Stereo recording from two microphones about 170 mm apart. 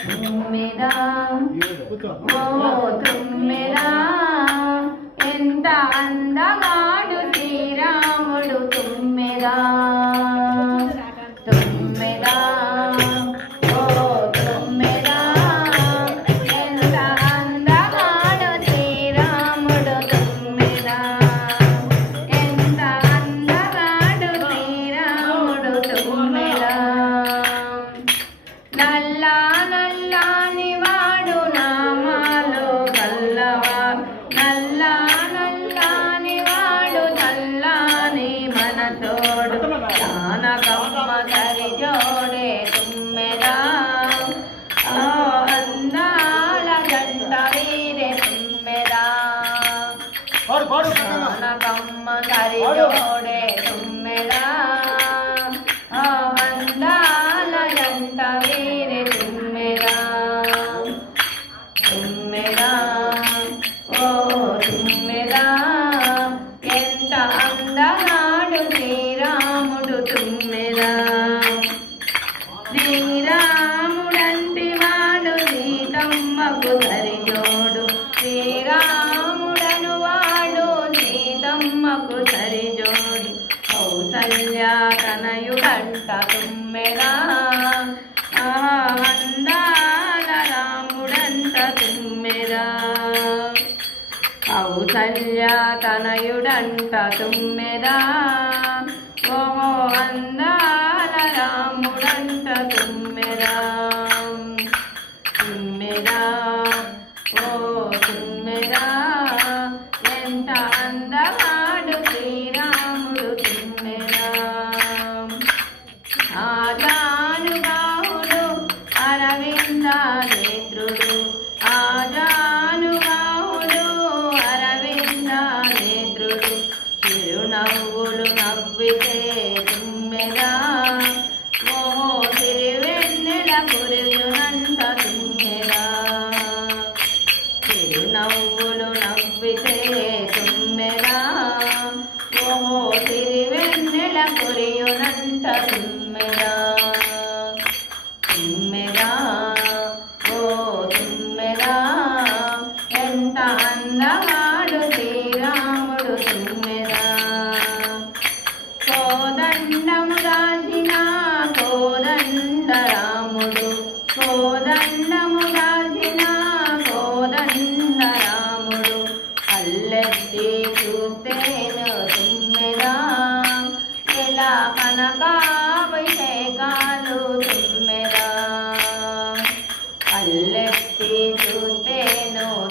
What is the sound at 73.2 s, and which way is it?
Music, 10° left (ahead or behind).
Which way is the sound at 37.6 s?
15° left (ahead or behind).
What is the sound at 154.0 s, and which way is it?
Carnatic music, 10° left (ahead or behind).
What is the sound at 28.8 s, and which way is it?
Child singing, 10° left (ahead or behind).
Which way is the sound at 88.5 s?
10° left (ahead or behind).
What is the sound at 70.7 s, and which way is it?
Mantra, 10° left (ahead or behind).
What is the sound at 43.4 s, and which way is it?
Carnatic music, 10° left (ahead or behind).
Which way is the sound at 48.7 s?
20° left (ahead or behind).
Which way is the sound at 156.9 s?
10° left (ahead or behind).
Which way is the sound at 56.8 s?
10° left (ahead or behind).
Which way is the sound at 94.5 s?
15° left (ahead or behind).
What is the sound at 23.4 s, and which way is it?
Music, 10° left (ahead or behind).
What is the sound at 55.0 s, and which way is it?
Music, 15° left (ahead or behind).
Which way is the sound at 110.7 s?
15° left (ahead or behind).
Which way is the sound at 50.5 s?
10° left (ahead or behind).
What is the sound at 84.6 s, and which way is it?
Music, 10° left (ahead or behind).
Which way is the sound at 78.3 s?
10° left (ahead or behind).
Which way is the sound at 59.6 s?
10° left (ahead or behind).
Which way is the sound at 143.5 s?
10° left (ahead or behind).